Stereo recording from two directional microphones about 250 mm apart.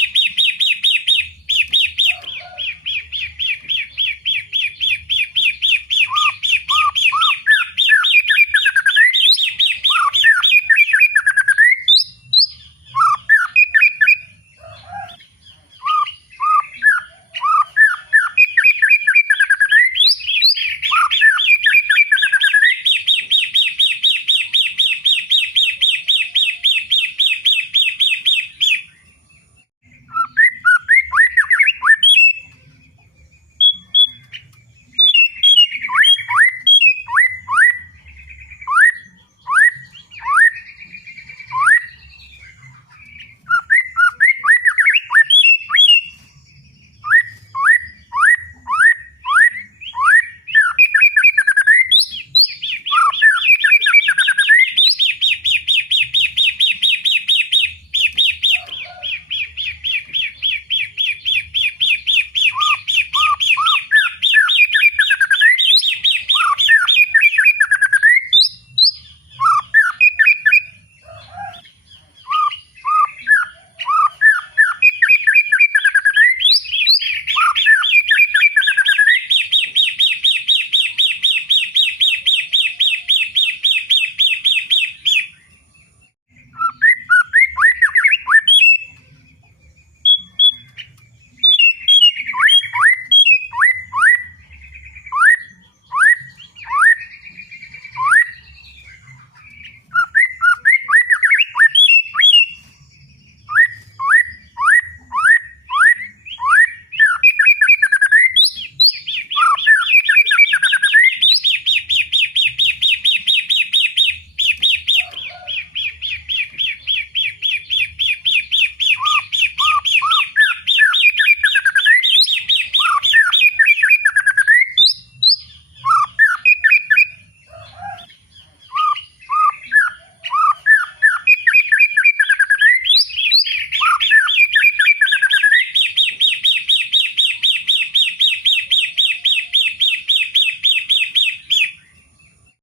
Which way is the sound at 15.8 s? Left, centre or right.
Centre.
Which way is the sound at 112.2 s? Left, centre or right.
Centre.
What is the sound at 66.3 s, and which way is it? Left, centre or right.
Bird, centre.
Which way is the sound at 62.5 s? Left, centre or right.
Centre.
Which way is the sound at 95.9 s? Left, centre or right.
Centre.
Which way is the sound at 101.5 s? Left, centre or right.
Centre.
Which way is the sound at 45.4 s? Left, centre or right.
Centre.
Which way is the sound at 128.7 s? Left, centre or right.
Centre.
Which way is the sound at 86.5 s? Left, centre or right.
Centre.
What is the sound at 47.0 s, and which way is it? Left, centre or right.
Bird, centre.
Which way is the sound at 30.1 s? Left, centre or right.
Centre.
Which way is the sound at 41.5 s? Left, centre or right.
Centre.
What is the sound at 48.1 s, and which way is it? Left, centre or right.
Whistling, centre.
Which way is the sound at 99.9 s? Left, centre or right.
Centre.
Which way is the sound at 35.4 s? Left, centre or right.
Centre.